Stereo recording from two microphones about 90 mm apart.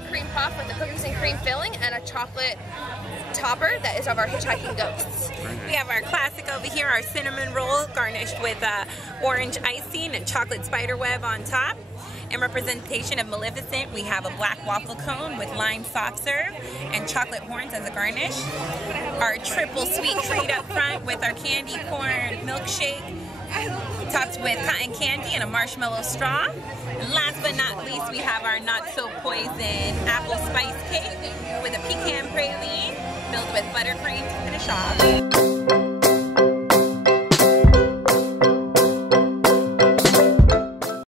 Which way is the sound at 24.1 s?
Centre (ahead or behind).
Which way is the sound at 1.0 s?
5° left (ahead or behind).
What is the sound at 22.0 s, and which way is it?
Speech, centre (ahead or behind).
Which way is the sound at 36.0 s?
Centre (ahead or behind).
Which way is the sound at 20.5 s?
5° right (ahead or behind).